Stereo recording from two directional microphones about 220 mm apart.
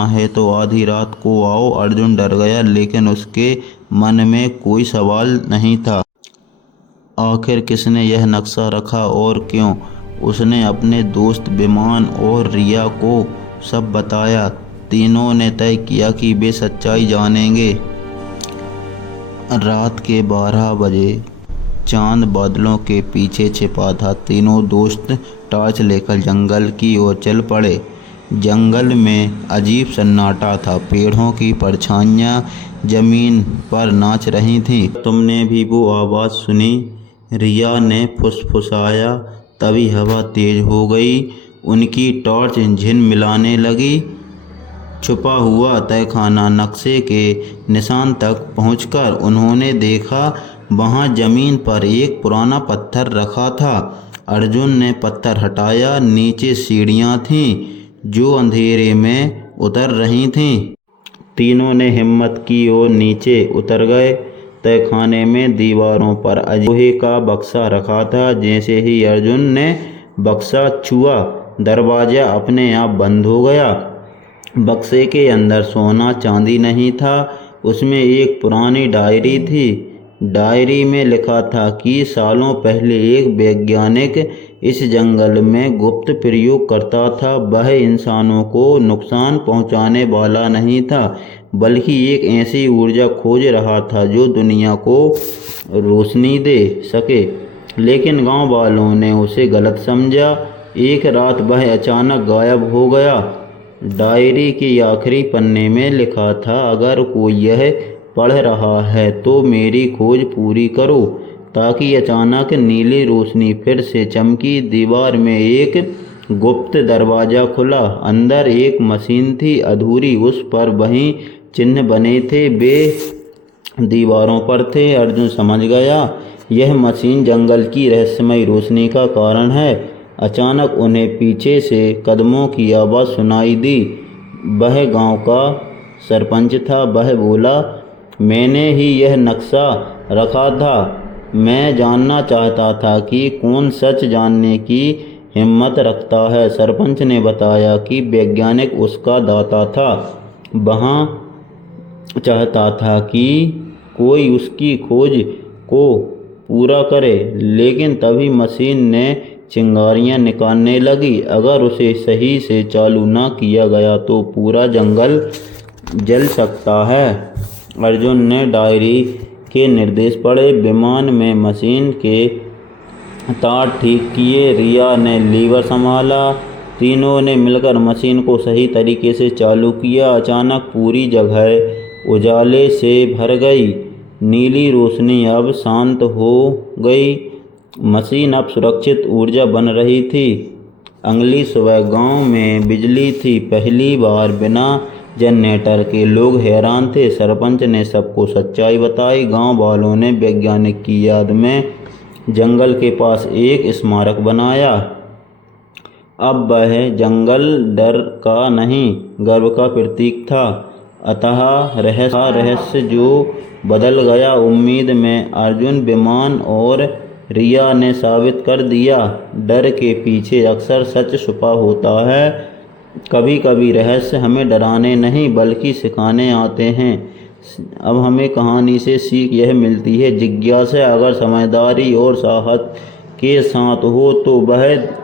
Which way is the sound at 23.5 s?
35° left (ahead or behind).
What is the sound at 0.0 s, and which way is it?
Speech, 40° left (ahead or behind).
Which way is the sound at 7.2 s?
35° left (ahead or behind).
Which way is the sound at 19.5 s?
40° left (ahead or behind).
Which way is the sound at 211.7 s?
35° left (ahead or behind).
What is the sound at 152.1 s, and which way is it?
Mantra, 30° left (ahead or behind).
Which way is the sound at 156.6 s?
30° left (ahead or behind).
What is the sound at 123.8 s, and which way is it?
Speech, 35° left (ahead or behind).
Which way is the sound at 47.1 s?
35° left (ahead or behind).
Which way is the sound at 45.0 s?
40° left (ahead or behind).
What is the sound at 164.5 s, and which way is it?
A man's voice, 30° left (ahead or behind).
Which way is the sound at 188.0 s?
25° left (ahead or behind).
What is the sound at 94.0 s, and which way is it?
Speech, 35° left (ahead or behind).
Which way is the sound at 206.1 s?
30° left (ahead or behind).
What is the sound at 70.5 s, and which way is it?
Speech, 35° left (ahead or behind).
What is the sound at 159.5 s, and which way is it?
Speech, 30° left (ahead or behind).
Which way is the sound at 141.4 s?
30° left (ahead or behind).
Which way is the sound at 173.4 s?
25° left (ahead or behind).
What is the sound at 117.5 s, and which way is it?
Speech, 35° left (ahead or behind).